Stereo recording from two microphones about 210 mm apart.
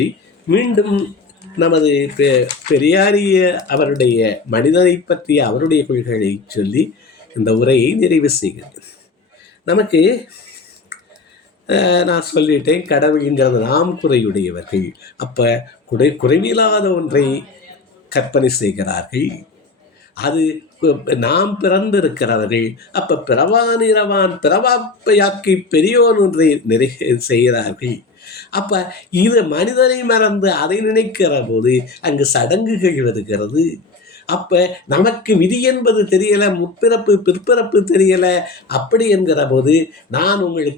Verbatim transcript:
மீண்டும் நமது பெரியாரிய அவருடைய மனிதனை பற்றிய அவருடைய கொள்கைகளை சொல்லி இந்த உரையை நிறைவு செய்கிறேன். நமக்கு நான் சொல்லிட்டேன், கடவுள்ங்கிறது நாம் குறையுடையவர்கள். அப்போ குறை குறைவில்லாத ஒன்றை கற்பனை செய்கிறார்கள். அது நாம் பிறந்திருக்கிறவர்கள். அப்போ பிறவான் இரவான் பிறவாப்பையாக்கி பெரியோன் ஒன்றை நிறை செய்கிறார்கள். அப்போ இது மனிதனை மறந்து அதை நினைக்கிற போது அங்கு சடங்குகள் வருகிறது. அப்போ நமக்கு விதி என்பது தெரியலை, முற்பிறப்பு பிற்பிறப்பு தெரியலை. அப்படி என்கிற போது நான் உங்களுக்கு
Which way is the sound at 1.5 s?
55° left (ahead or behind).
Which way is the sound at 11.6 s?
55° left (ahead or behind).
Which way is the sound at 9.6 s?
55° left (ahead or behind).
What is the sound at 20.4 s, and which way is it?
Speech, 50° left (ahead or behind).